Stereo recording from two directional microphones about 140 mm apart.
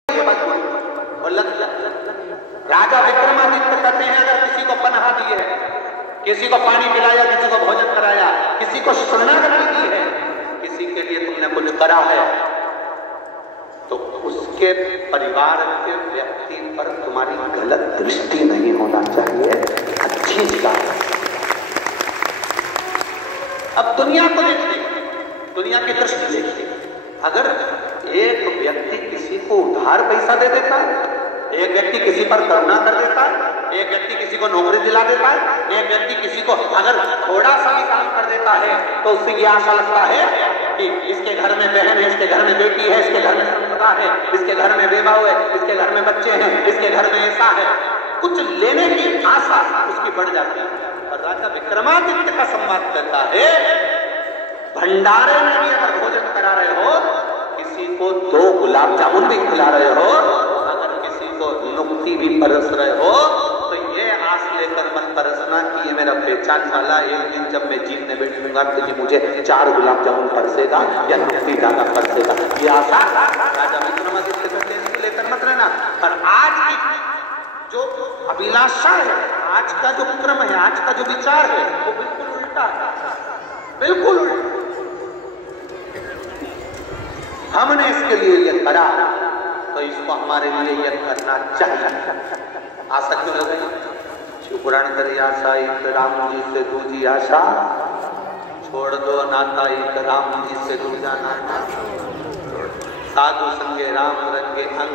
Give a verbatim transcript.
राजा विक्रमादित्य कहते हैं अगर किसी को पनाह दी है, किसी को पानी पिलाया, किसी को भोजन कराया, किसी को शरणागति दी है, किसी के लिए तुमने कुछ करा है, तो उसके परिवार के व्यक्ति पर तुम्हारी गलत दृष्टि नहीं होना चाहिए, अच्छी बात। अब दुनिया को देखते, दुनिया की दृष्टि देखते, अगर एक व्यक्ति किसी को उधार पैसा दे देता है, एक व्यक्ति किसी पर करुणा कर देता है, एक व्यक्ति किसी को नौकरी दिला देता है, एक व्यक्ति किसी को अगर थोड़ा सा भी काम कर देता है, तो उससे ये आशा लगता है कि इसके घर में बहन है, इसके घर में बेटी है, इसके घर में संपदा है, इसके घर में बेबा है, इसके घर में बच्चे हैं, इसके घर में ऐसा है, कुछ लेने की आशा उसकी बढ़ जाती है। और राजा विक्रमादित्य का संवाद करता है, भंडारे में भी अगर भोजन करा रहे हो, किसी को दो गुलाब जामुन भी खिला रहे हो, अगर किसी को नुक्ती भी परस रहे हो, तो ये आस लेकर मत परसना कि ये मेरा पहचान वाला एक दिन जब मैं जीतने बैठूंगा तो ये मुझे चार गुलाब जामुन परसेगा या नुक्ती ज्यादा परसेगा। ये आशा राजा विक्रमादित्य करते हैं, इसको लेकर मत रहना। पर आज की जो अभिलाषा है, आज का जो क्रम है, आज का जो विचार है, वो बिल्कुल उल्टा है, बिल्कुल उल्टा। हमने इसके लिए ये करा तो इसको हमारे लिए ये करना चाहिए। आशा क्यों लग गई? शुक्रान करी आशा एक राम जी से दूजी आशा, छोड़ दो नाता एक राम जी से दूजा नाता, साधु संगे राम रंगे अंग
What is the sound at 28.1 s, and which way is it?
A man's voice, 50° left (ahead or behind).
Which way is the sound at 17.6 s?
60° left (ahead or behind).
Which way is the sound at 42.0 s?
50° left (ahead or behind).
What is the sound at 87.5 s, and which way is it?
A man's voice, 25° left (ahead or behind).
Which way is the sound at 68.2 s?
50° left (ahead or behind).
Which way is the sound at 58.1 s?
50° left (ahead or behind).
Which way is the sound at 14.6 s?
55° left (ahead or behind).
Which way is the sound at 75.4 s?
45° left (ahead or behind).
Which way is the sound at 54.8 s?
50° left (ahead or behind).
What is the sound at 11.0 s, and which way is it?
A man's voice, 55° left (ahead or behind).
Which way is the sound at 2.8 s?
35° left (ahead or behind).